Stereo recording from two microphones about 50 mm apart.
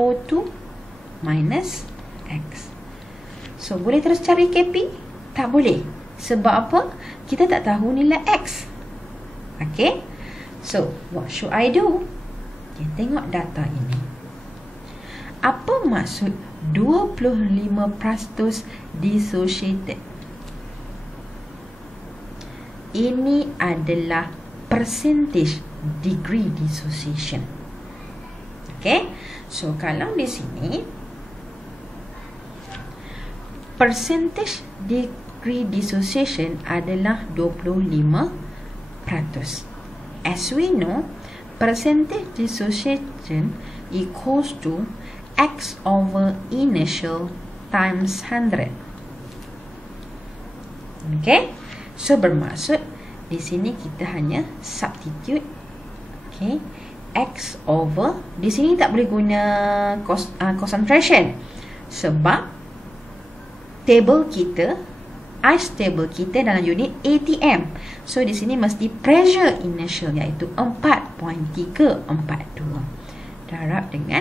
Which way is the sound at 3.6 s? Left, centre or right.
Centre.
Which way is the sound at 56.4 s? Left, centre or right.
Centre.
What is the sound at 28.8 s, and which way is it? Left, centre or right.
A woman's voice, centre.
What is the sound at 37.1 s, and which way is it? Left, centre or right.
A woman's voice, centre.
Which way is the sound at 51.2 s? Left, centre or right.
Centre.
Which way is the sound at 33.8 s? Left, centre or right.
Centre.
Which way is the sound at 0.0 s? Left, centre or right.
Centre.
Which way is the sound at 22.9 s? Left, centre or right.
Centre.